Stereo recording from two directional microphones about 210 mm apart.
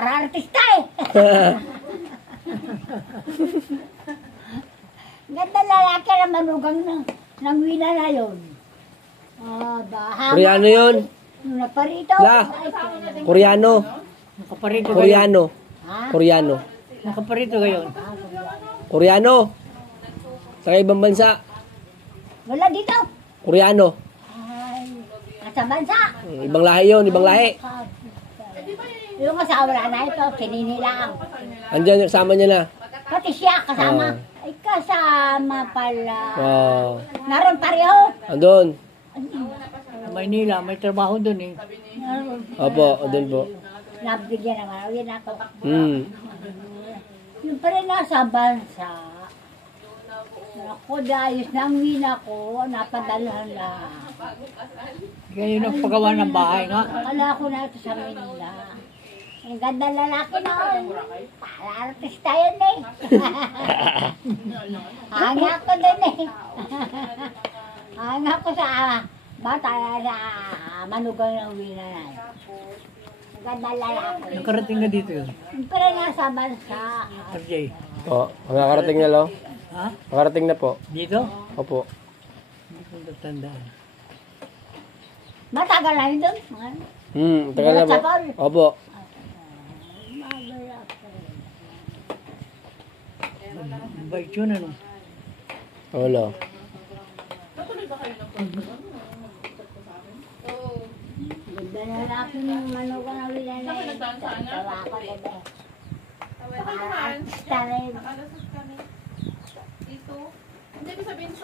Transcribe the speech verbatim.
Para artista eh. Ganda lalaki na manugang ng, ng wina na yun. Ah, bahama. Koreano yun? Naparito. La. Koreano. Nakaparito Koreano. Ha? Koreano. Nakaparito ngayon. Koreano. Sa ibang bansa. Wala dito. Koreano. Ay, sa bansa. Ibang lahi yun, ibang lahi. Yung kasama na ito, kinini lang. Andiyan, kasama niya na. Pati siya kasama. Oh. Ay, kasama pala. Oh. Naroon pareho. Andun. Maynila, may trabaho dun eh. Opo, doon po. Nabigyan naman, yun ako. Hmm. Yung pa rin nasa bansa. Ako, dayos ng wina ko, napadalhan lang. Kaya yun ang paggawa ng bahay, nga? Akala ko na ito sa Manila. Ang ganda lalaki na. Artista yun eh. Hanga ko dun eh. Hanga ko sa bata na manugang ng wina na. Ang ganda lalaki. Nakarating na dito yun? Pero nasa bansa. R J. O, nakarating na lo? Ha? Nakarating na po. Dito? Opo. Hindi ko natandaan. Matagal na yun doon? Hmm, tagal na po. Opo. Bait yun ano? Wala. Patuloy ba kayo ng pagkakas? Oo. Ganda na lalaki ng manugang na wila na yun. Tawa ko ganda. Para artista na yun. Dito. Hindi ko sabihin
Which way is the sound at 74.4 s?
35° right (ahead or behind).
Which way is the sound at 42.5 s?
40° right (ahead or behind).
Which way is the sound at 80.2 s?
15° right (ahead or behind).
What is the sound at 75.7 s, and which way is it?
A woman's voice, 25° right (ahead or behind).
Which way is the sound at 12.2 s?
40° right (ahead or behind).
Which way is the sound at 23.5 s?
40° right (ahead or behind).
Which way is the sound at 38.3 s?
40° right (ahead or behind).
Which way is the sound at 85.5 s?
25° right (ahead or behind).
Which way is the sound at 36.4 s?
40° right (ahead or behind).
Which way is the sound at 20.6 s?
40° right (ahead or behind).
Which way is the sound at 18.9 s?
40° right (ahead or behind).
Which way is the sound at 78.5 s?
40° right (ahead or behind).